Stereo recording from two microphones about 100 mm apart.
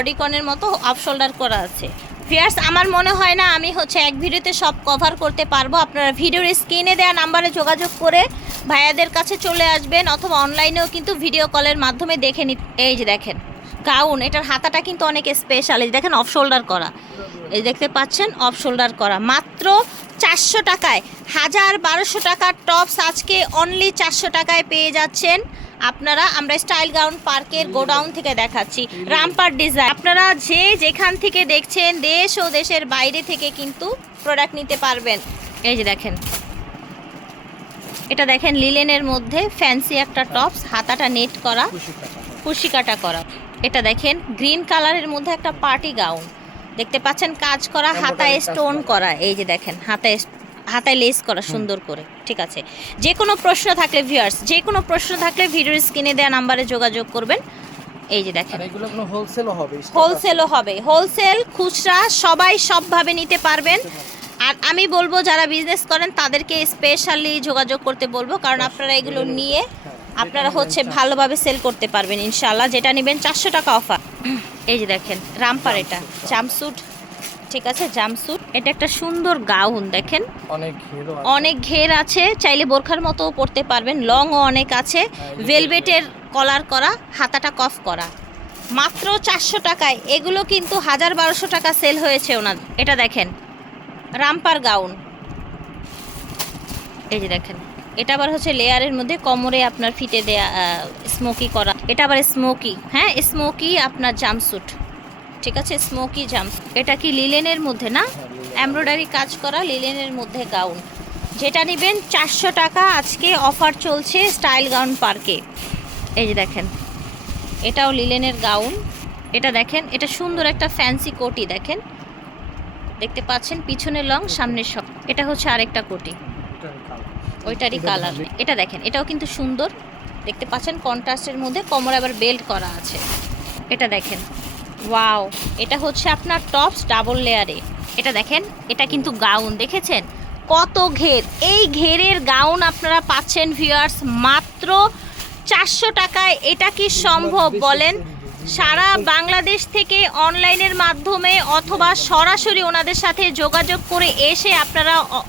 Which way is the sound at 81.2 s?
5° left (ahead or behind).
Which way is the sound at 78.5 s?
20° left (ahead or behind).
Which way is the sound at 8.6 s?
Centre (ahead or behind).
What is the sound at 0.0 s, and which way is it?
A woman's voice, 5° right (ahead or behind).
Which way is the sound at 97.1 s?
10° left (ahead or behind).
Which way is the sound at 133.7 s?
20° left (ahead or behind).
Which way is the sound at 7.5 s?
20° left (ahead or behind).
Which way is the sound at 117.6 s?
Centre (ahead or behind).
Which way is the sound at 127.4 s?
Centre (ahead or behind).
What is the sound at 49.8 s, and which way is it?
A woman's voice, 5° left (ahead or behind).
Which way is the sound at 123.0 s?
5° left (ahead or behind).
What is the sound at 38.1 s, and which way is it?
A woman's voice, 20° left (ahead or behind).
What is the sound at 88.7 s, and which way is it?
Speech, 5° left (ahead or behind).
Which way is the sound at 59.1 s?
25° left (ahead or behind).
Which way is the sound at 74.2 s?
20° left (ahead or behind).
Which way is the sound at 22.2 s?
5° right (ahead or behind).